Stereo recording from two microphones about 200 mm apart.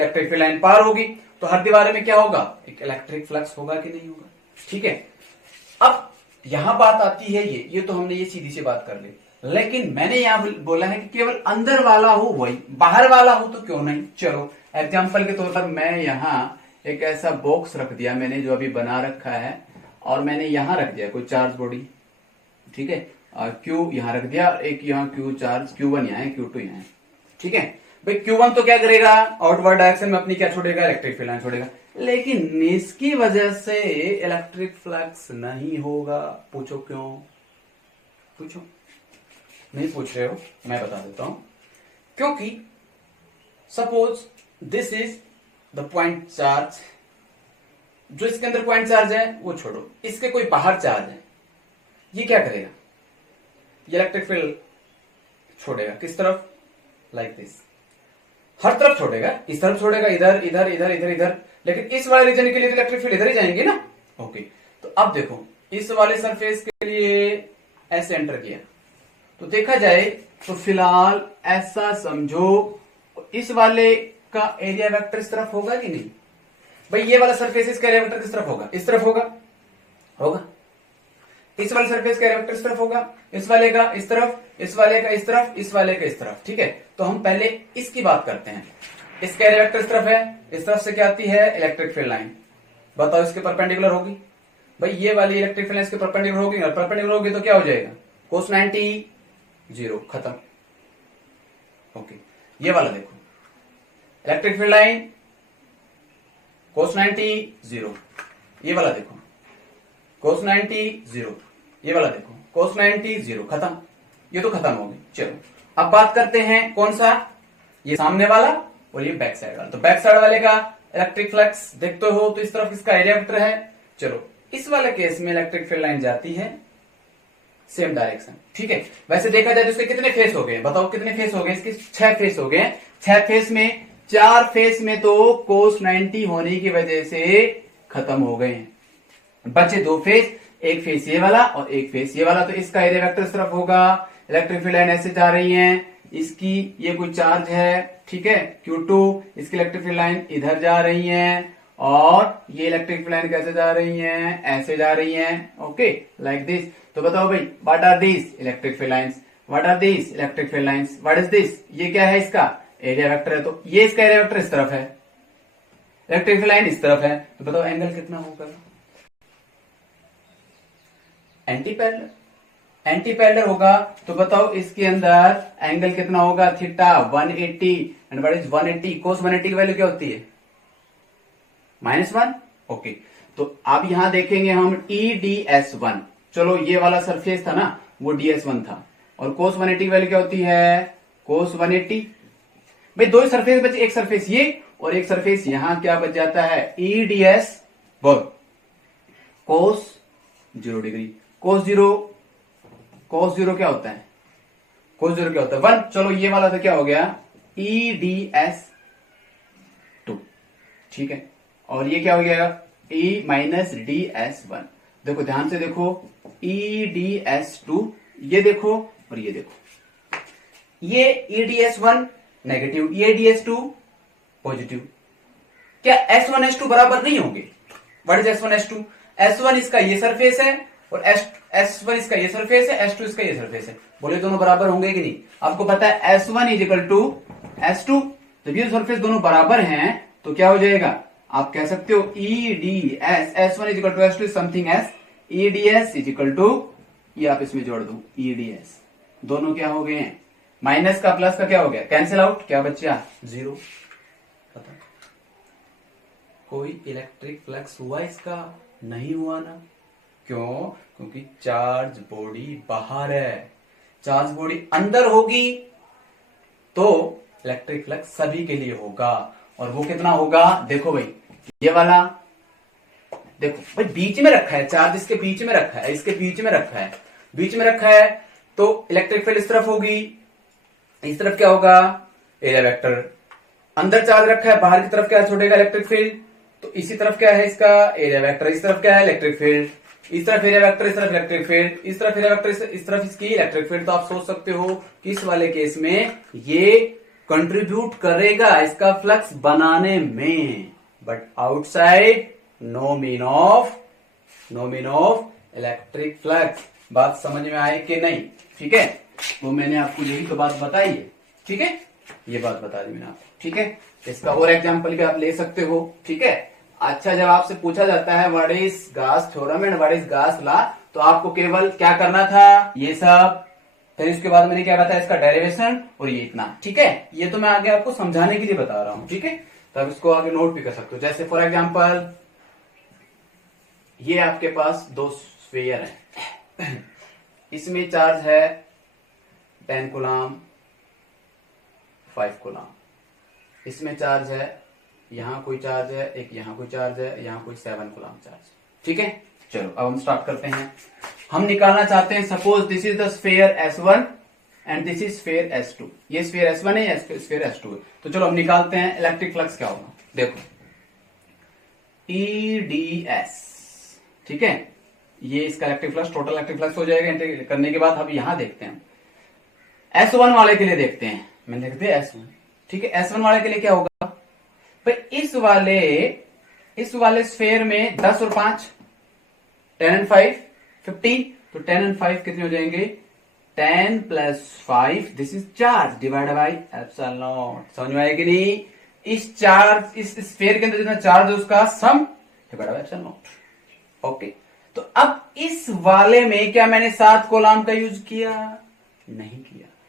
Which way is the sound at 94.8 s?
15° right (ahead or behind).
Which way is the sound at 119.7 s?
15° right (ahead or behind).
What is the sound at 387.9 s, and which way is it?
Speech, 10° right (ahead or behind).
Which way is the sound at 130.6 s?
15° right (ahead or behind).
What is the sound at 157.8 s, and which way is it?
Speech, centre (ahead or behind).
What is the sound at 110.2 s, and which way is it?
A man's voice, 15° right (ahead or behind).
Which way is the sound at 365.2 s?
Centre (ahead or behind).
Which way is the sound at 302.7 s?
15° right (ahead or behind).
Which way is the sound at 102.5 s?
15° right (ahead or behind).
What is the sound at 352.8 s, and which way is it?
Speech, centre (ahead or behind).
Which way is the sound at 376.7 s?
Centre (ahead or behind).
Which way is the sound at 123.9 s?
15° right (ahead or behind).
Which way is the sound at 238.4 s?
Centre (ahead or behind).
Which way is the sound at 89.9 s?
20° right (ahead or behind).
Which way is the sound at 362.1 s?
Centre (ahead or behind).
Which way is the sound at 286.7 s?
15° right (ahead or behind).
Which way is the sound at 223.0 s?
15° right (ahead or behind).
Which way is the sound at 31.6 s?
Centre (ahead or behind).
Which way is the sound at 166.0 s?
Centre (ahead or behind).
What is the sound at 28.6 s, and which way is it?
Speech, 10° right (ahead or behind).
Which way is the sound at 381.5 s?
Centre (ahead or behind).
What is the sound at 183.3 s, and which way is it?
Speech, centre (ahead or behind).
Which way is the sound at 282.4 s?
15° right (ahead or behind).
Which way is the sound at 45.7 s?
20° right (ahead or behind).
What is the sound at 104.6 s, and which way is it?
Speech, 20° right (ahead or behind).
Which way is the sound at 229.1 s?
15° right (ahead or behind).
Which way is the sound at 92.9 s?
15° right (ahead or behind).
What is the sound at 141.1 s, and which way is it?
Speech, centre (ahead or behind).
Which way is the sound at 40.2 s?
15° right (ahead or behind).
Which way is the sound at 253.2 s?
15° right (ahead or behind).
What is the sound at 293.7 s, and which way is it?
Speech, 15° right (ahead or behind).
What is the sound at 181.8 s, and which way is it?
A man's voice, 15° right (ahead or behind).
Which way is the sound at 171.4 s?
20° right (ahead or behind).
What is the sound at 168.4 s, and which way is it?
A man's voice, 15° right (ahead or behind).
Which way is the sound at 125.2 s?
15° right (ahead or behind).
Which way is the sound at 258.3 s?
30° right (ahead or behind).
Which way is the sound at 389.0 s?
Centre (ahead or behind).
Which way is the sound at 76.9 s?
15° right (ahead or behind).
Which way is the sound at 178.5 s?
15° right (ahead or behind).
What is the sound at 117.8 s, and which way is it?
Speech, 20° right (ahead or behind).